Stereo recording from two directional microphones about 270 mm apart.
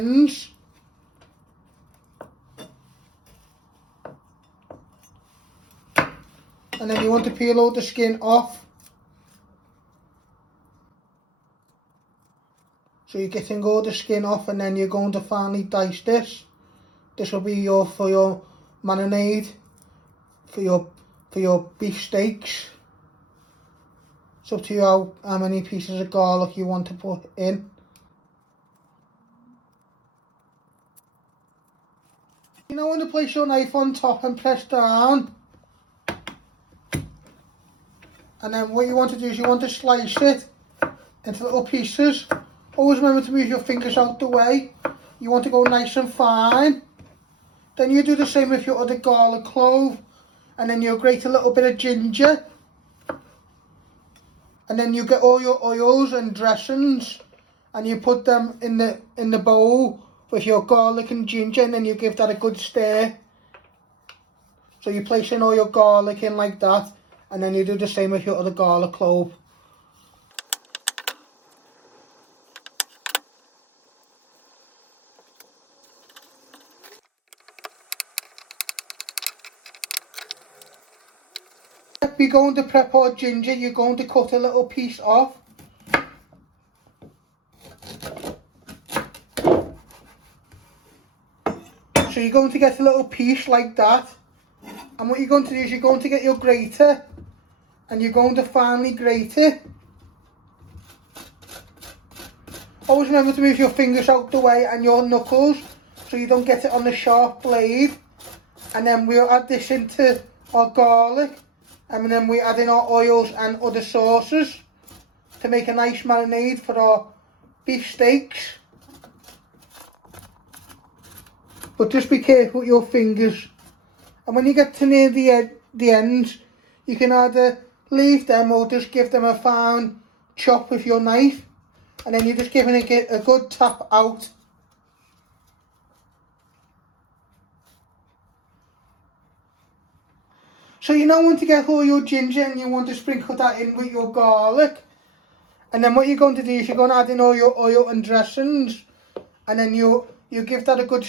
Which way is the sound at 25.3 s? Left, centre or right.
Centre.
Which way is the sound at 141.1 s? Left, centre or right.
Right.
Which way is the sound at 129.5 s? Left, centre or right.
Right.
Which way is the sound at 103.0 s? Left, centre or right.
Right.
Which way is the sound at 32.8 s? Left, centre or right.
Right.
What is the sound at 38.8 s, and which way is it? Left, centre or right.
Speech, centre.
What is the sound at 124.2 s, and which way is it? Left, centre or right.
Speech, right.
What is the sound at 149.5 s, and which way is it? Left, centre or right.
Speech, right.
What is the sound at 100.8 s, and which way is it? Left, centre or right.
Rub, centre.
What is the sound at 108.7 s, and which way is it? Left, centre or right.
Speech, right.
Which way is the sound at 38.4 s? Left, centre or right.
Right.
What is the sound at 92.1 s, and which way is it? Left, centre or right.
Speech, right.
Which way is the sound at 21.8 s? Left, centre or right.
Centre.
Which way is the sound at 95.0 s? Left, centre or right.
Right.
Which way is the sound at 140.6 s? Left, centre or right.
Right.